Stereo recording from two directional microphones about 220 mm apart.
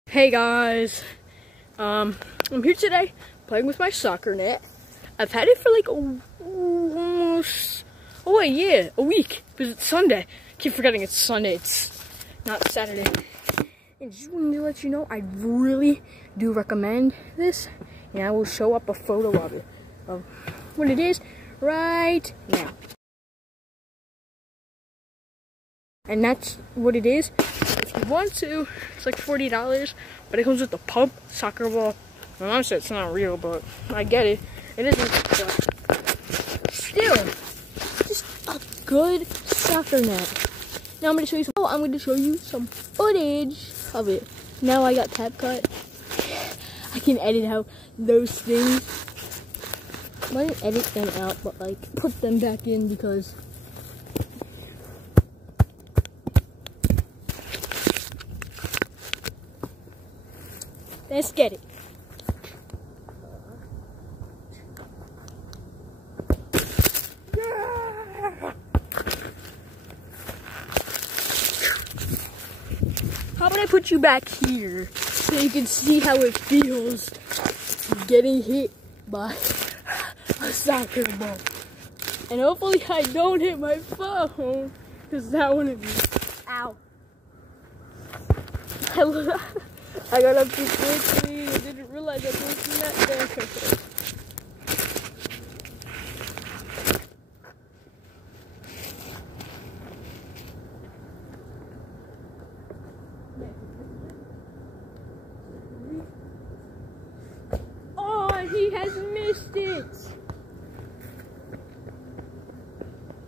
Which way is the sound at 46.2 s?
Centre (ahead or behind).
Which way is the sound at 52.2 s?
35° left (ahead or behind).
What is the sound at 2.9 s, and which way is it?
Speech, 10° left (ahead or behind).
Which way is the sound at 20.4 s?
Centre (ahead or behind).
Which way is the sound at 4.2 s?
15° left (ahead or behind).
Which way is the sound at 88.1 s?
5° left (ahead or behind).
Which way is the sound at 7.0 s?
10° right (ahead or behind).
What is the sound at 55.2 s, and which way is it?
Hum, centre (ahead or behind).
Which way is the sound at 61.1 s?
Centre (ahead or behind).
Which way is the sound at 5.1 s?
5° right (ahead or behind).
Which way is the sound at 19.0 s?
15° left (ahead or behind).